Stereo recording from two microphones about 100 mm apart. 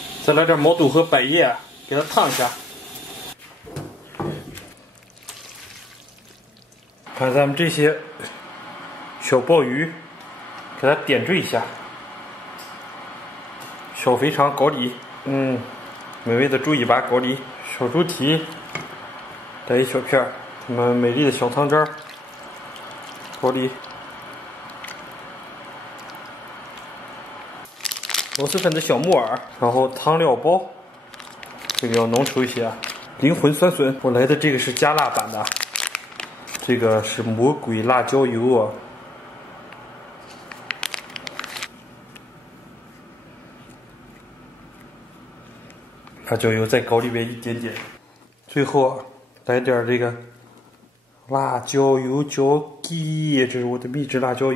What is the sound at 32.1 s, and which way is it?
Speech, 10° left (ahead or behind).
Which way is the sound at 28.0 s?
5° left (ahead or behind).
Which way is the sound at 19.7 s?
25° left (ahead or behind).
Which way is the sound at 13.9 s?
20° left (ahead or behind).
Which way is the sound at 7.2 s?
20° left (ahead or behind).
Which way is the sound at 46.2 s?
20° left (ahead or behind).